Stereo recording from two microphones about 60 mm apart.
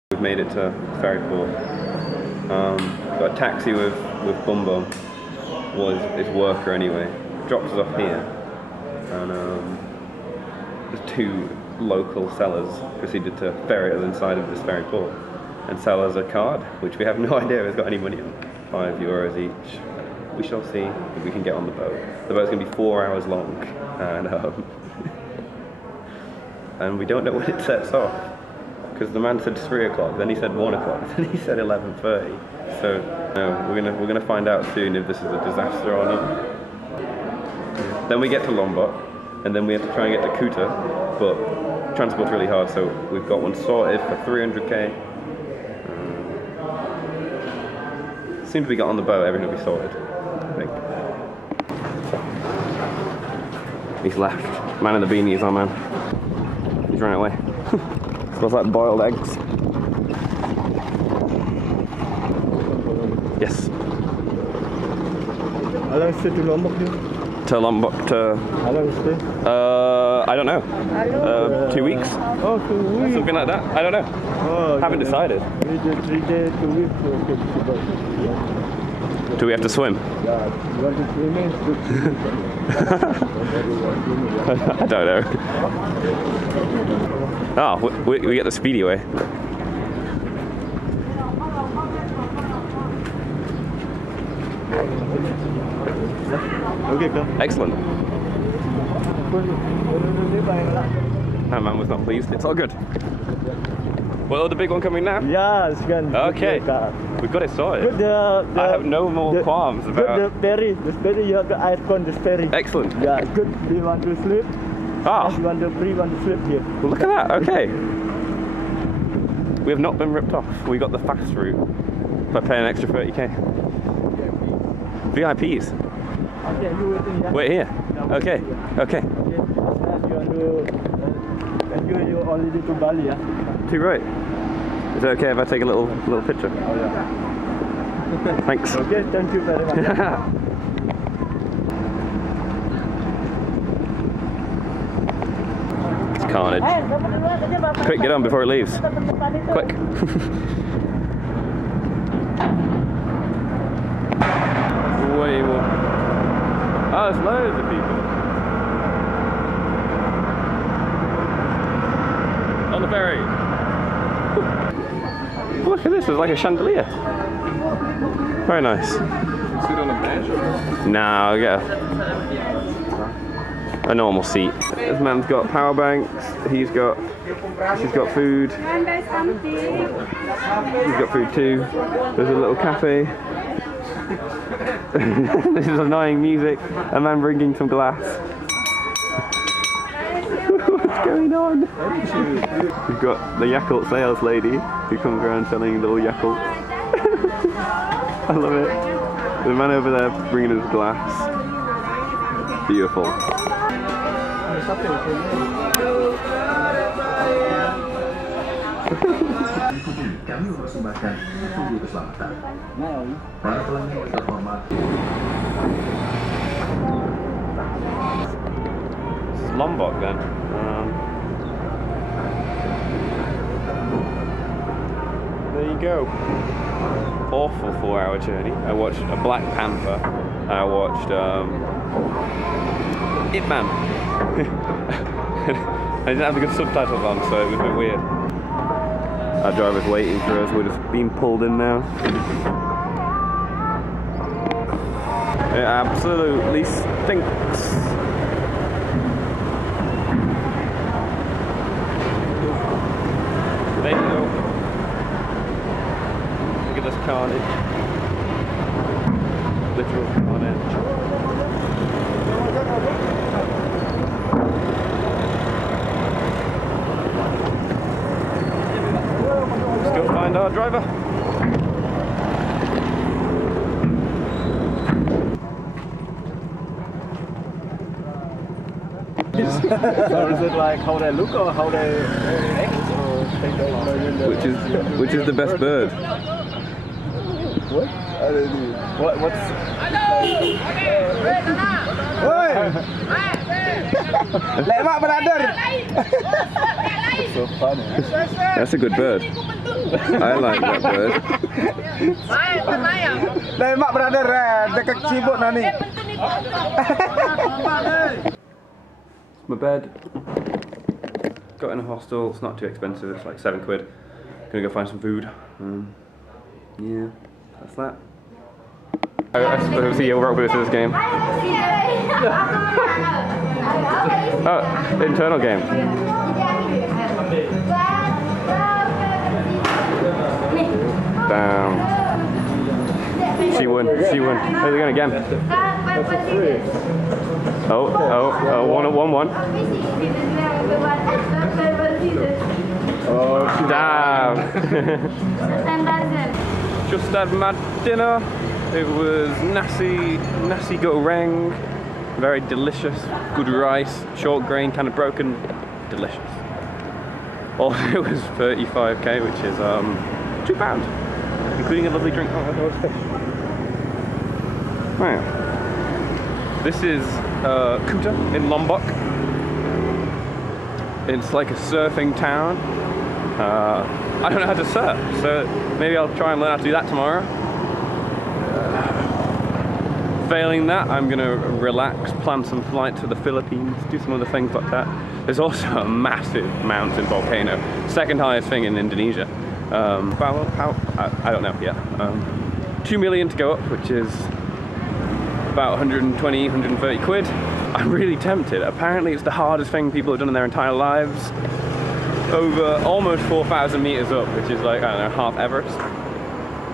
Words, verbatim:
We've made it to Ferryport. Um, got a taxi with, with Bum Bum, was his worker anyway. Dropped us off here. And um, there's two local sellers proceeded to ferry us inside of this Ferryport and sell us a card, which we have no idea if it's got any money on. Five euros each. We shall see if we can get on the boat. The boat's going to be four hours long, and um, and we don't know when it sets off, because the man said three o'clock, then he said one o'clock, then he said eleven thirty. So no, we're gonna we're gonna find out soon if this is a disaster or not. Then we get to Lombok, and then we have to try and get to Kuta, but transport's really hard, so we've got one sorted for three hundred K. Um, as soon as we get on the boat, everything will be sorted. I think. He's left. Man in the beanie is our man. He's run away. Smells like boiled eggs. Yes. How long is it to Lombok here? To Lombok to... How long is it? Uh, I don't know. Uh, two weeks? Oh, two weeks. Something like that. I don't know. Oh, haven't decided. Three days, three days, two weeks. Do we have to swim? Yeah, you want to swim in? I don't know. Oh, we, we get the speedy way. Okay, come. Excellent. That man was not pleased. It's all good. Well, the big one coming now? Yeah, it's going. Okay, we've got it sorted. The, the, I have no more the, qualms about the ferry. The ferry, you have the ice con the ferry. Excellent. Yeah, it's good. Do you want to sleep? Ah. Oh. You want to free, want to sleep here. Well, look at that. Okay. We have not been ripped off. We got the fast route by paying an extra thirty K. V I Ps. Okay, you waiting here. Wait here. No, okay. Here. Okay. Okay. And you want to and you you already to Bali, yeah? Too right. Is it okay if I take a little little picture? Oh yeah. Thanks. Okay, thank you very much. It's carnage. Quick, get on before it leaves. Quick. Way more. Oh, there's loads of people. On the ferry. Look at this, it's like a chandelier. Very nice. Sit on a bench or? Nah, I'll get a, a normal seat. This man's got power banks, he's got, she's got food. He's got food too. There's a little cafe. This is annoying music. A man bringing some glass. What's going on? We've got the Yakult sales lady who comes around selling little Yakult. I love it. The man over there bringing us glass. Beautiful. Kami mempersembahkan tunggu keselamatan. Para telah yang terhormati. Lombok then. Um, there you go. Awful four-hour journey. I watched a Black Panther. I watched um, Ip Man. I didn't have the good subtitles on, so it was a bit weird. Our driver's waiting for us. We're just being pulled in now. It absolutely stinks. There you go. Look at this carnage. Literal carnage. Let's go find our driver. So is it like how they look or how they act? Or which is which is the best bird? What? I don't know. What? What's? Lemak brother. So funny. That's a good bird. I like that bird. Lemak brother, dekat sibuk nani. My bed. Got in a hostel. It's not too expensive. It's like seven quid. Gonna go find some food. Um, yeah, that's that. I, I suppose he over with this game. Oh, internal game. Damn. She won. She won. Hey, they're going again. Oh, oh, oh, one, one, one. Oh, damn. Just had my dinner. It was nasi, nasi goreng. Very delicious. Good rice, short grain, kind of broken. Delicious. All it was thirty-five K, which is um, two pounds, including a lovely drink. Oh, that was fish. Wow. This is uh, Kuta in Lombok. It's like a surfing town. Uh, I don't know how to surf, so maybe I'll try and learn how to do that tomorrow. Uh, failing that, I'm gonna relax, plan some flights to the Philippines, do some other things like that. There's also a massive mountain volcano, second highest thing in Indonesia. Um, how, how, I, I don't know yet. Um, two million to go up, which is about one hundred twenty, one hundred thirty quid. I'm really tempted. Apparently it's the hardest thing people have done in their entire lives. Over almost four thousand meters up, which is like, I don't know, half Everest.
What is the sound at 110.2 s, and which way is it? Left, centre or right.
Speech, left.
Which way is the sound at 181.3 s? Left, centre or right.
Left.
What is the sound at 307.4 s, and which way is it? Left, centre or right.
Speech, left.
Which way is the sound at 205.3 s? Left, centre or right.
Centre.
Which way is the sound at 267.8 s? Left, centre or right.
Right.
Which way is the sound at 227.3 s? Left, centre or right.
Centre.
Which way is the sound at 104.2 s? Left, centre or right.
Centre.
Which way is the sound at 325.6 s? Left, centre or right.
Centre.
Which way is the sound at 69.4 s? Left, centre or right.
Right.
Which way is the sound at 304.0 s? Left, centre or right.
Right.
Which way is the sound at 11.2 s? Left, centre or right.
Centre.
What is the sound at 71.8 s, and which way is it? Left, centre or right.
Speech, right.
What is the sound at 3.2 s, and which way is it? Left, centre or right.
Speech, centre.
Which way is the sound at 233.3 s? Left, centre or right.
Centre.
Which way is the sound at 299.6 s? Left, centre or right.
Centre.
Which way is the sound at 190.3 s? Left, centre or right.
Left.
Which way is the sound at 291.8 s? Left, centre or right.
Centre.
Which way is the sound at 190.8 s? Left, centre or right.
Left.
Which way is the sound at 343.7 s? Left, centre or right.
Left.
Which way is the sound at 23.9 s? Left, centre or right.
Centre.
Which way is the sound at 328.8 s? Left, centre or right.
Centre.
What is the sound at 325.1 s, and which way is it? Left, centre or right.
A child's voice, left.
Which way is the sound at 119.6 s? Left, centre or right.
Right.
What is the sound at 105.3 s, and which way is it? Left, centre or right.
Speech, left.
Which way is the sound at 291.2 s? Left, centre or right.
Centre.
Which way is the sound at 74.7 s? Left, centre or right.
Right.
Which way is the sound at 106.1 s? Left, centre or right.
Centre.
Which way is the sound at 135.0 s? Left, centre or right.
Left.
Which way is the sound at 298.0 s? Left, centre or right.
Centre.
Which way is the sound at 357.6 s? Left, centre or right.
Centre.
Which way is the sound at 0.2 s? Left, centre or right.
Centre.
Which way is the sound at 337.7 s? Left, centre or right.
Left.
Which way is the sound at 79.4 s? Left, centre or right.
Centre.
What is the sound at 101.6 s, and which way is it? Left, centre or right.
Speech, right.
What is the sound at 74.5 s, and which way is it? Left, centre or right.
Speech, centre.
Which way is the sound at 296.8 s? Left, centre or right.
Centre.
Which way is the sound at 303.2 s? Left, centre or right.
Right.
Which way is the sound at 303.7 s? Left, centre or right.
Right.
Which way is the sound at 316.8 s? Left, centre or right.
Centre.